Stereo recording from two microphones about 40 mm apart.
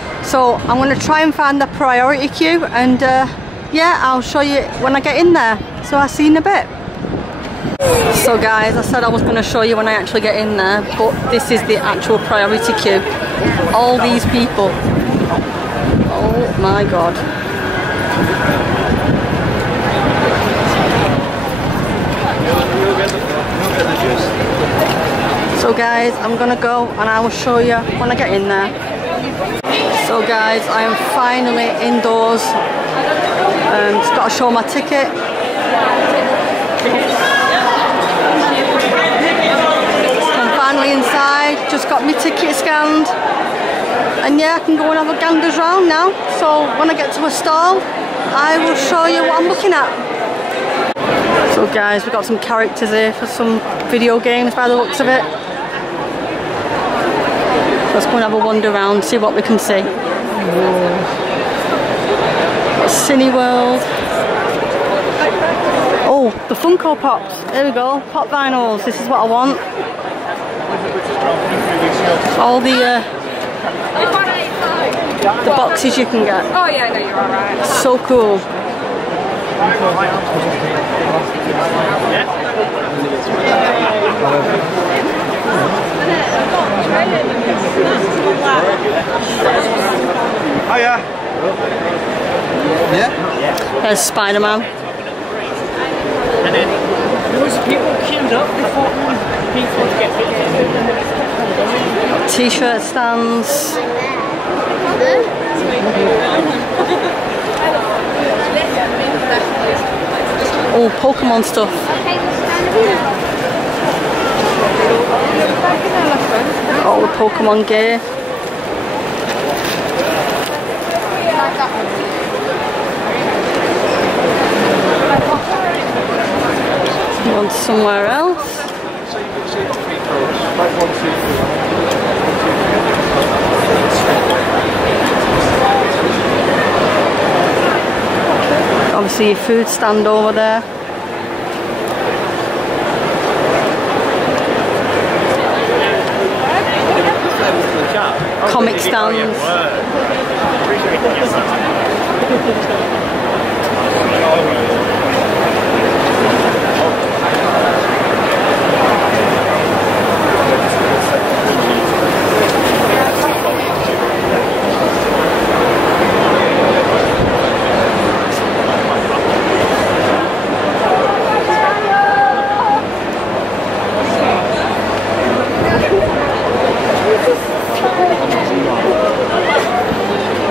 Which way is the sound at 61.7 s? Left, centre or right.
Centre.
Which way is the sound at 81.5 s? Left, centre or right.
Centre.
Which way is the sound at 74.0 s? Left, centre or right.
Left.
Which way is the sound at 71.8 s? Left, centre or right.
Centre.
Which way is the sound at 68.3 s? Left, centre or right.
Left.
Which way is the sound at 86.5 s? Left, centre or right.
Right.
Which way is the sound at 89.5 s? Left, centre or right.
Right.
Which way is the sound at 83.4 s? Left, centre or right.
Centre.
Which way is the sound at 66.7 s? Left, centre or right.
Left.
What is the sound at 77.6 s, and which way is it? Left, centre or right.
Speech, centre.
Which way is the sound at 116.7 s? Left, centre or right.
Centre.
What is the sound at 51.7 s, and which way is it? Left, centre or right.
A woman's voice, centre.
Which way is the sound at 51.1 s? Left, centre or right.
Centre.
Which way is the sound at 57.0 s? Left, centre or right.
Centre.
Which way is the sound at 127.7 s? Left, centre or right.
Centre.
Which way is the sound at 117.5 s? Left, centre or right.
Centre.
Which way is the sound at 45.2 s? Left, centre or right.
Centre.